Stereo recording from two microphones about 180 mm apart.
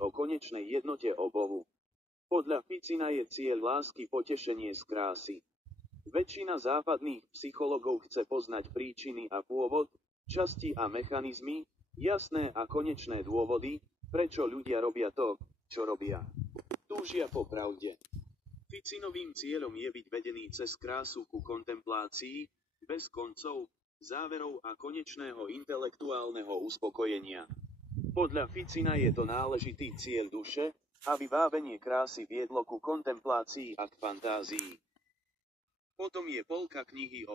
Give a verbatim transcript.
o konečnej jednote o Bohu. Podľa Ficina je cieľ lásky potešenie z krásy. Väčšina západných psychologov chce poznať príčiny a pôvod, časti a mechanizmy, jasné a konečné dôvody, prečo ľudia robia to, čo robia. Túžia po pravde. Ficinovým cieľom je byť vedený cez krásu ku kontemplácii, bez koncov, záverov a konečného intelektuálneho uspokojenia. Podľa Ficina je to náležitý cieľ duše, aby vábenie krásy viedlo ku kontemplácii a k fantázii. Potom je polka knihy o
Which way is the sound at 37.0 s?
30° right (ahead or behind).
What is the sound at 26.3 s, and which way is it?
Speech, 45° right (ahead or behind).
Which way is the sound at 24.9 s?
Centre (ahead or behind).